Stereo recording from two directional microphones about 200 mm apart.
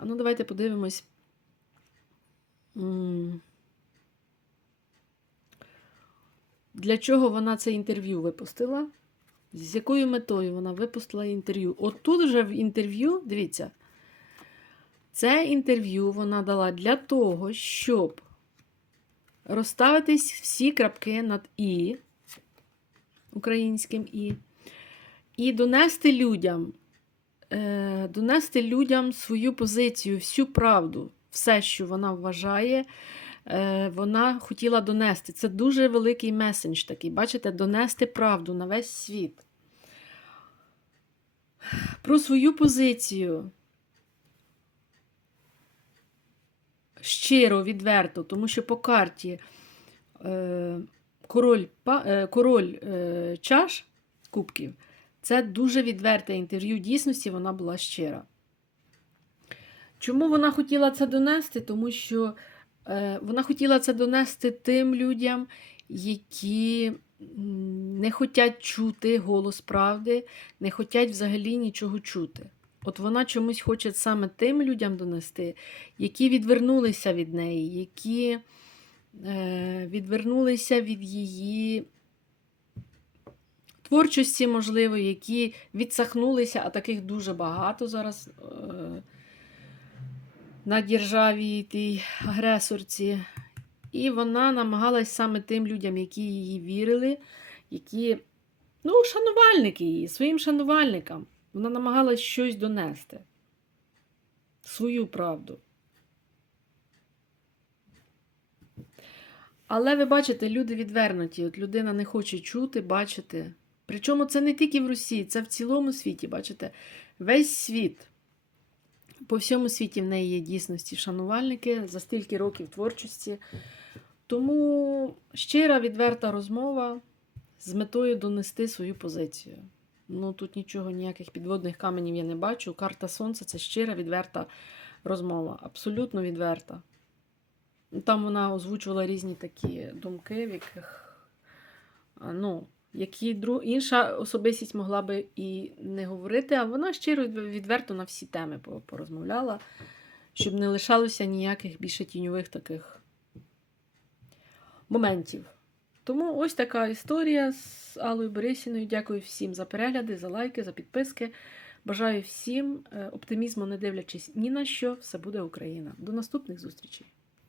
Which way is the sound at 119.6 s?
40° left (ahead or behind).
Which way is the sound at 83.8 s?
40° left (ahead or behind).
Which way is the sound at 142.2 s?
5° left (ahead or behind).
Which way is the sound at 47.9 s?
35° left (ahead or behind).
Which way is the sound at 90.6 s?
30° left (ahead or behind).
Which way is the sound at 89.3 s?
30° left (ahead or behind).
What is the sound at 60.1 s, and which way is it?
Speech, 5° right (ahead or behind).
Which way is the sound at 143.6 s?
5° left (ahead or behind).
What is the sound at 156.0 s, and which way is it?
Speech, centre (ahead or behind).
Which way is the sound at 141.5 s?
10° right (ahead or behind).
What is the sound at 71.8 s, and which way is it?
Speech, 40° left (ahead or behind).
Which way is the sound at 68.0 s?
40° left (ahead or behind).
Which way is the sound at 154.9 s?
20° left (ahead or behind).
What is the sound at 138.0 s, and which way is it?
Speech, 35° left (ahead or behind).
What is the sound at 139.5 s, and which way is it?
Speech, centre (ahead or behind).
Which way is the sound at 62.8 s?
20° left (ahead or behind).